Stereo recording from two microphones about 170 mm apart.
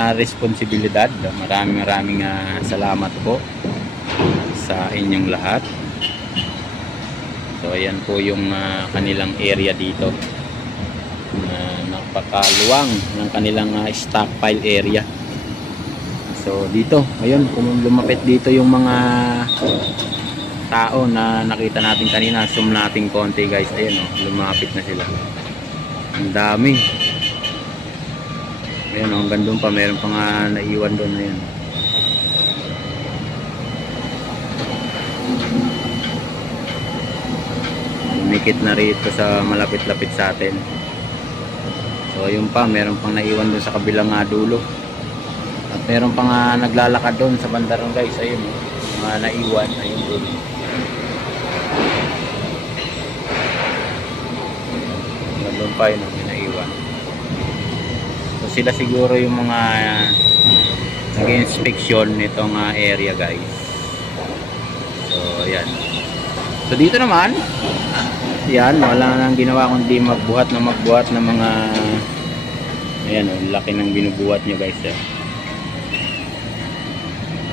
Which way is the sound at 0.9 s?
25° right (ahead or behind).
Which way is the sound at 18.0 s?
15° right (ahead or behind).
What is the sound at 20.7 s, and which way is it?
Speech, 5° right (ahead or behind).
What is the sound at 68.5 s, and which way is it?
Speech, 10° right (ahead or behind).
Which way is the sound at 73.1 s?
5° right (ahead or behind).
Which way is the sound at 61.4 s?
10° right (ahead or behind).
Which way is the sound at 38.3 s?
15° right (ahead or behind).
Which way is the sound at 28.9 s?
15° right (ahead or behind).